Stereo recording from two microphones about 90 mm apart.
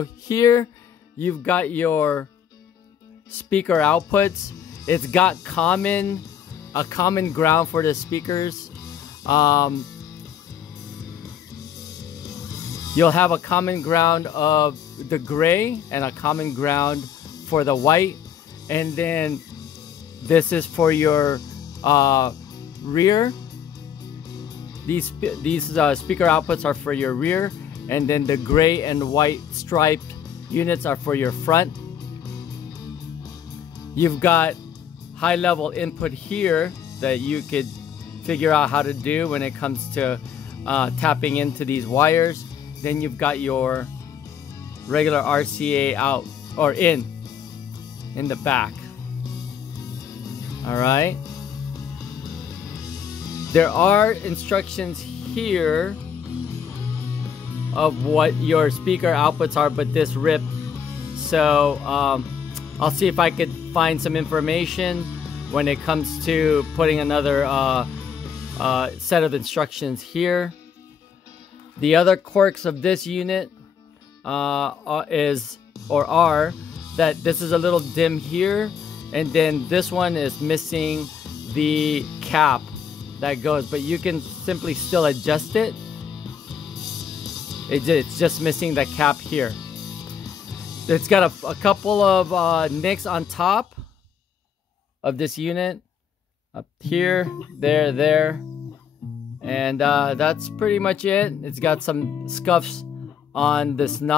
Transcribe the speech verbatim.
Here you've got your speaker outputs. It's got common a common ground for the speakers. Um, you'll have a common ground of the gray and a common ground for the white, and then this is for your uh, rear. These these uh, speaker outputs are for your rear, and then the gray and white striped units are for your front. You've got high level input here that you could figure out how to do when it comes to uh, tapping into these wires. Then you've got your regular R C A out or in in the back. All right, there are instructions here of what your speaker outputs are, but this ripped, so um, I'll see if I could find some information when it comes to putting another uh, uh, set of instructions here. The other quirks of this unit uh, is or are that this is a little dim here, and then this one is missing the cap that goes, but you can simply still adjust it. It's just missing the cap here. It's got a, a couple of uh, nicks on top of this unit, up here, there, there, and uh, that's pretty much it. It's got some scuffs on this knob.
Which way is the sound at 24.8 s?
20° left (ahead or behind).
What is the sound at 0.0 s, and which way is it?
Speech, 40° left (ahead or behind).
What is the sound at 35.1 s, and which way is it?
Speech, 10° left (ahead or behind).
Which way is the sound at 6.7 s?
40° left (ahead or behind).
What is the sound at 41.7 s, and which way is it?
Speech, 30° left (ahead or behind).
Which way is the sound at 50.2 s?
40° left (ahead or behind).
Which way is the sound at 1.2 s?
20° left (ahead or behind).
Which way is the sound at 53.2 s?
40° left (ahead or behind).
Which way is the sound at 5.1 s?
10° left (ahead or behind).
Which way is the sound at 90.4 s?
5° right (ahead or behind).